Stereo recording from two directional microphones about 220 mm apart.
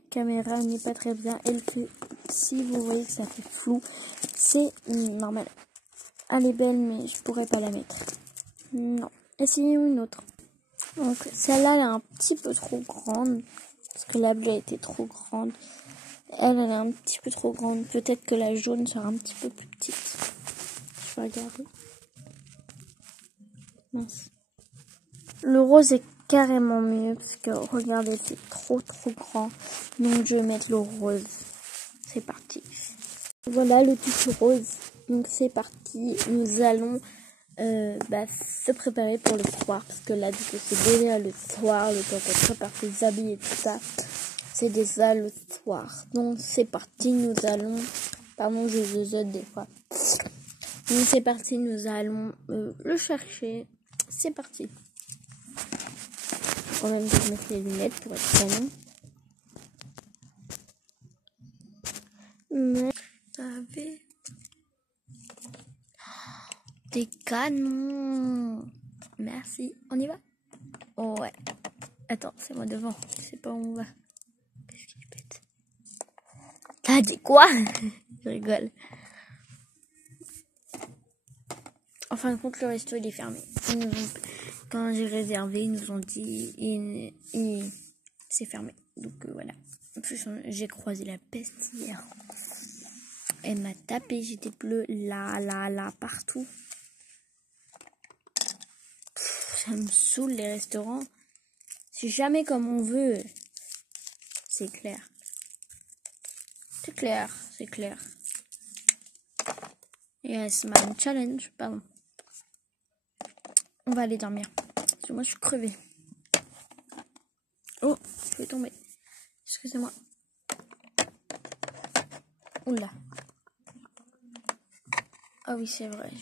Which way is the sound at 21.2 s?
20° left (ahead or behind).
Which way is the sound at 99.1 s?
10° left (ahead or behind).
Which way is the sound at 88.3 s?
Centre (ahead or behind).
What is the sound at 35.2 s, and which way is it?
A woman's voice, 15° left (ahead or behind).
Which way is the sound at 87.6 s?
10° right (ahead or behind).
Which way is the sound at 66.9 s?
Centre (ahead or behind).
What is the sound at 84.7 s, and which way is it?
Speech, 10° left (ahead or behind).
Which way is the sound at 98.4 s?
25° left (ahead or behind).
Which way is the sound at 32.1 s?
5° left (ahead or behind).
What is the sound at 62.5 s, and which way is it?
Speech, 5° right (ahead or behind).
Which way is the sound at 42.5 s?
15° left (ahead or behind).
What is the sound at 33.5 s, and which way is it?
Speech, 25° left (ahead or behind).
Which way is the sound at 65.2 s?
25° left (ahead or behind).